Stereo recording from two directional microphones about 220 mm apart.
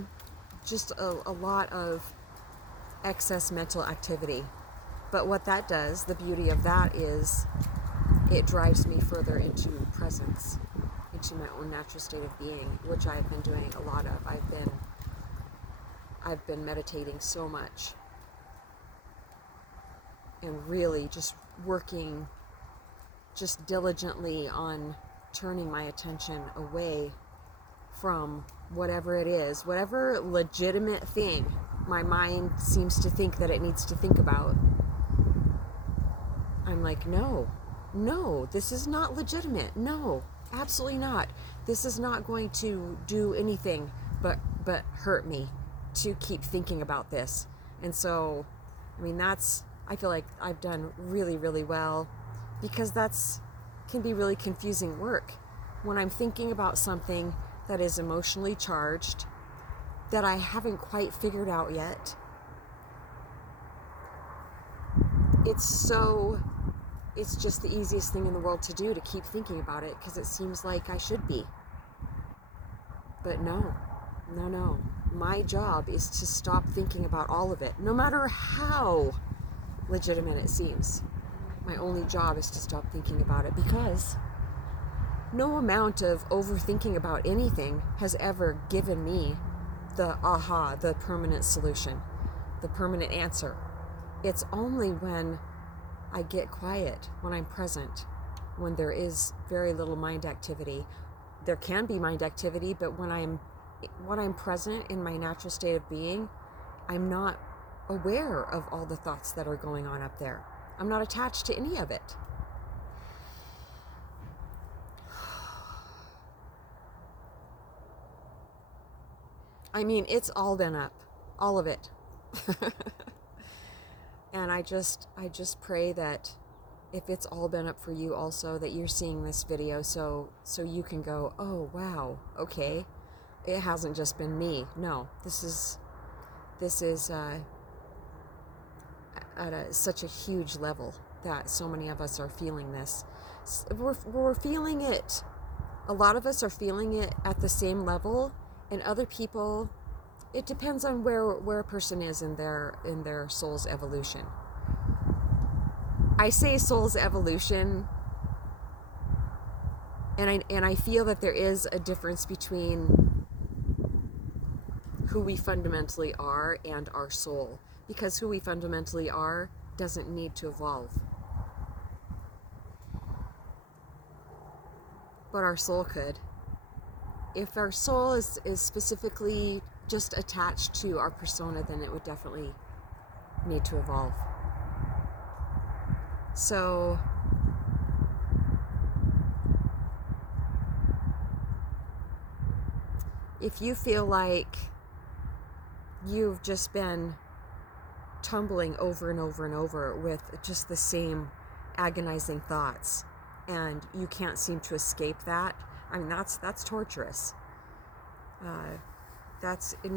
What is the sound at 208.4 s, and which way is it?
Speech, 15° left (ahead or behind).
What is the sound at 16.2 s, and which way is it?
Speech, 15° left (ahead or behind).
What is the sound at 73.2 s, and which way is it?
Speech, 15° left (ahead or behind).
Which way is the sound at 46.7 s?
15° left (ahead or behind).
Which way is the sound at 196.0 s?
15° left (ahead or behind).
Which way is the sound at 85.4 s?
20° left (ahead or behind).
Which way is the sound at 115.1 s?
15° left (ahead or behind).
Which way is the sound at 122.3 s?
15° left (ahead or behind).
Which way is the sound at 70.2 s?
15° left (ahead or behind).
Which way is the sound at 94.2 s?
15° left (ahead or behind).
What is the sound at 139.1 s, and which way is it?
Speech, 15° left (ahead or behind).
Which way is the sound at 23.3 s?
15° left (ahead or behind).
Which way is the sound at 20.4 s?
15° left (ahead or behind).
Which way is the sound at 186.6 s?
15° left (ahead or behind).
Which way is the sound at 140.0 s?
15° left (ahead or behind).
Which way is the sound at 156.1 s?
15° left (ahead or behind).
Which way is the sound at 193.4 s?
15° left (ahead or behind).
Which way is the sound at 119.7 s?
15° left (ahead or behind).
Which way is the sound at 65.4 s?
15° left (ahead or behind).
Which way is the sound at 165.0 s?
15° left (ahead or behind).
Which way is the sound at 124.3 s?
15° left (ahead or behind).